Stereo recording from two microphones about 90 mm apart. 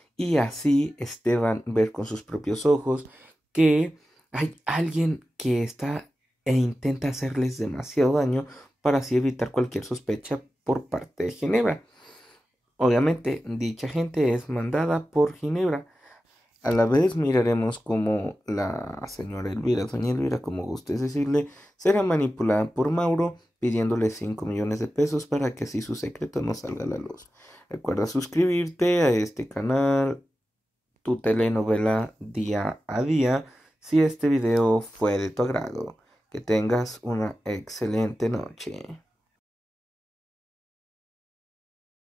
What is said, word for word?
Y así Esteban ver con sus propios ojos que hay alguien que está e intenta hacerles demasiado daño para así evitar cualquier sospecha por parte de Ginebra. Obviamente, dicha gente es mandada por Ginebra. A la vez miraremos cómo la señora Elvira, doña Elvira, como gustes decirle, será manipulada por Mauro, pidiéndole cinco millones de pesos para que así su secreto no salga a la luz. Recuerda suscribirte a este canal, tu telenovela día a día, si este video fue de tu agrado. Que tengas una excelente noche.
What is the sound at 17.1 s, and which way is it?
Speech, 45° left (ahead or behind).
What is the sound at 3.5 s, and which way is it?
Speech, 10° right (ahead or behind).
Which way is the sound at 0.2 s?
5° left (ahead or behind).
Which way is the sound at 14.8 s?
5° right (ahead or behind).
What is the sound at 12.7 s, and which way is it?
Speech, centre (ahead or behind).